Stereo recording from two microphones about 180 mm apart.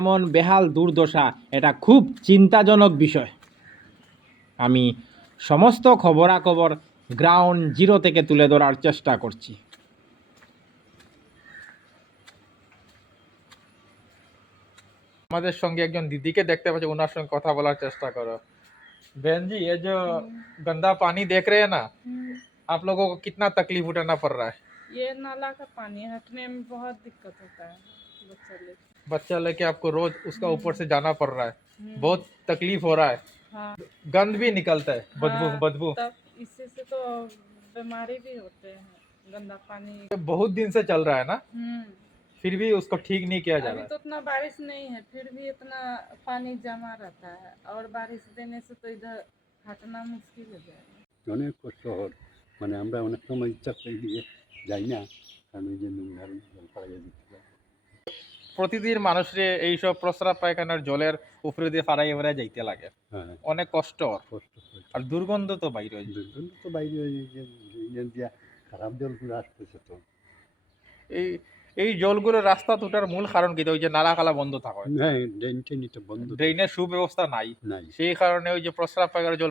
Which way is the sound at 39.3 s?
25° left (ahead or behind).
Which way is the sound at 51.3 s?
20° left (ahead or behind).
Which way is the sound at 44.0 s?
25° left (ahead or behind).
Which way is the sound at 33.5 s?
25° left (ahead or behind).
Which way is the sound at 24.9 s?
25° left (ahead or behind).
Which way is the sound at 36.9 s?
25° left (ahead or behind).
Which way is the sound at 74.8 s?
20° left (ahead or behind).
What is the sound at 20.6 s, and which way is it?
Speech, 5° left (ahead or behind).